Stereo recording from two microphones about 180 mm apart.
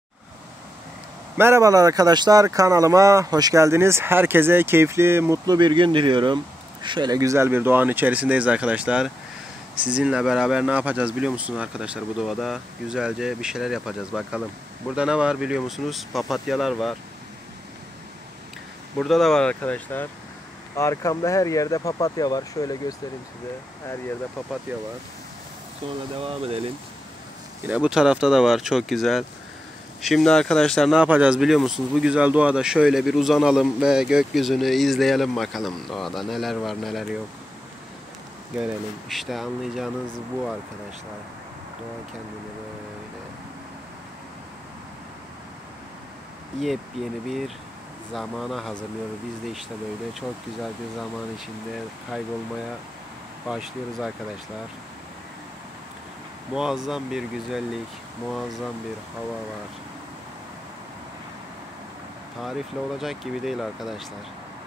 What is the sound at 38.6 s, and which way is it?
Speech, centre (ahead or behind).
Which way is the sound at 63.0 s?
Centre (ahead or behind).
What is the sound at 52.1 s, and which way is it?
Speech, centre (ahead or behind).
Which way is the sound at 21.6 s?
20° left (ahead or behind).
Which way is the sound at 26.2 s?
30° right (ahead or behind).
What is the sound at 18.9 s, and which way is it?
Speech, centre (ahead or behind).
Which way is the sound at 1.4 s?
15° right (ahead or behind).